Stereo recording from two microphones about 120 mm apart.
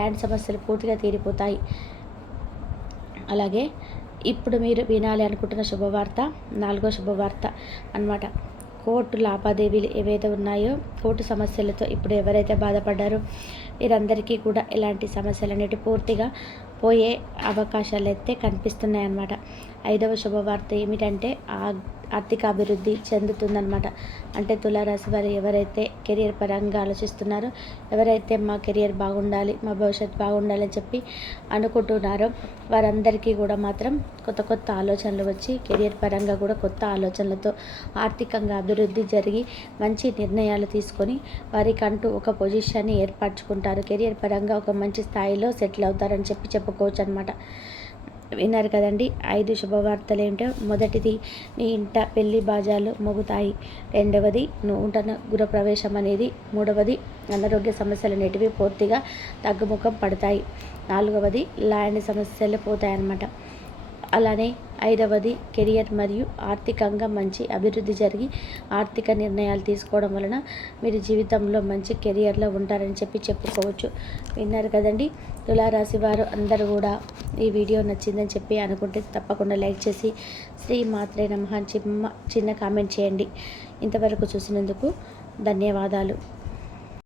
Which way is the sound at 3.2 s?
50° right (ahead or behind).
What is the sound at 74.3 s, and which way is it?
A woman's voice, 60° right (ahead or behind).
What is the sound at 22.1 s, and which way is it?
A woman's voice, 45° right (ahead or behind).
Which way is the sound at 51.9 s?
70° right (ahead or behind).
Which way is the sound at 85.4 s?
55° right (ahead or behind).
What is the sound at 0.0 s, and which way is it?
A woman's voice, 40° right (ahead or behind).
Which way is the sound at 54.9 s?
50° right (ahead or behind).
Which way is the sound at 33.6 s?
45° right (ahead or behind).